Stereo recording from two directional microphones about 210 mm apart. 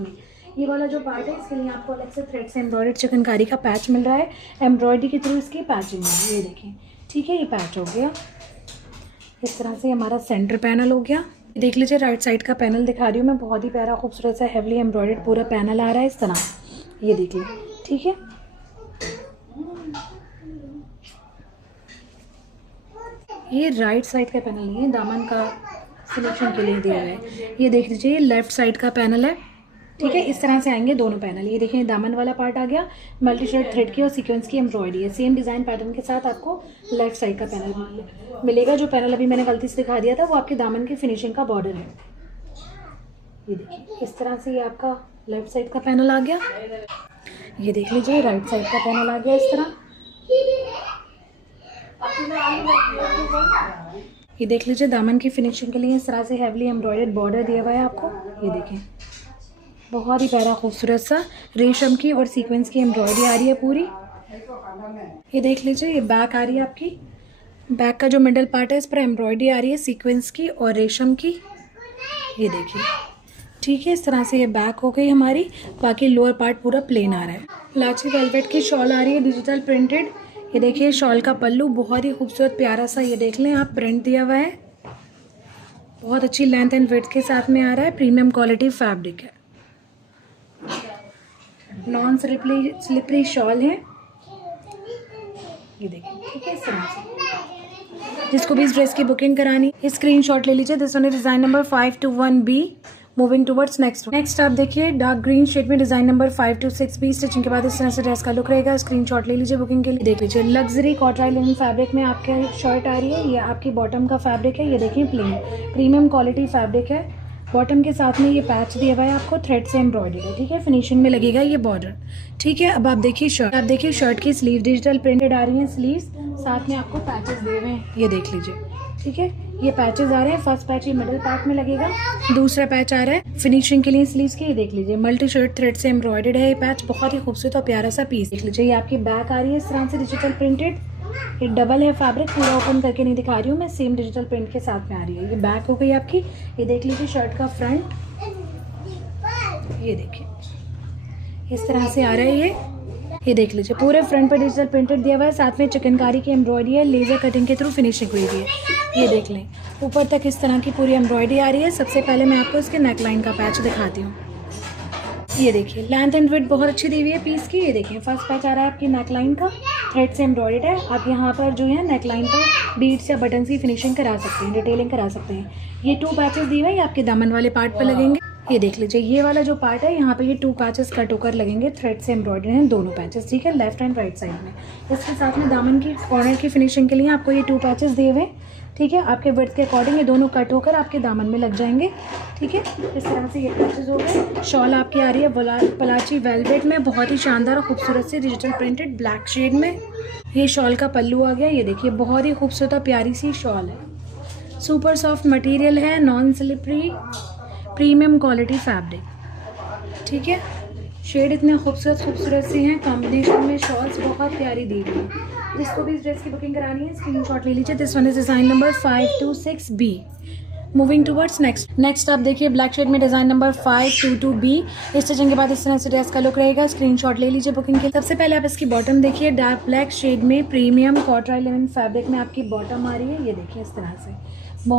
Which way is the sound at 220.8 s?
35° right (ahead or behind).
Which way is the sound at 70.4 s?
55° right (ahead or behind).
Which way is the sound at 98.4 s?
50° right (ahead or behind).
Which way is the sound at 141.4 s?
35° right (ahead or behind).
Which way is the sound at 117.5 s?
40° right (ahead or behind).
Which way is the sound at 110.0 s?
40° right (ahead or behind).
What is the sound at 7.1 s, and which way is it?
A woman's voice, 30° right (ahead or behind).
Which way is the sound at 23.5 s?
40° right (ahead or behind).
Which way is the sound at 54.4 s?
30° right (ahead or behind).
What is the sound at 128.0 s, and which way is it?
A woman's voice, 45° right (ahead or behind).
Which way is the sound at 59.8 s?
35° right (ahead or behind).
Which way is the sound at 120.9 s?
45° right (ahead or behind).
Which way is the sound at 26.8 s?
55° right (ahead or behind).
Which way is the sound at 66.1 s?
50° right (ahead or behind).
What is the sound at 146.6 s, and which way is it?
A woman's voice, 40° right (ahead or behind).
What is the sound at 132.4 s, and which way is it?
A woman's voice, 40° right (ahead or behind).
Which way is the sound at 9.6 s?
25° right (ahead or behind).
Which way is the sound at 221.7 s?
20° right (ahead or behind).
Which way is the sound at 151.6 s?
45° right (ahead or behind).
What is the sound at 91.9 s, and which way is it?
Speech, 45° right (ahead or behind).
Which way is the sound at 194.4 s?
55° right (ahead or behind).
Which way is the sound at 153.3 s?
40° right (ahead or behind).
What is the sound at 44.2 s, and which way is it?
A woman's voice, 35° right (ahead or behind).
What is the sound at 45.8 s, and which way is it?
A woman's voice, 50° right (ahead or behind).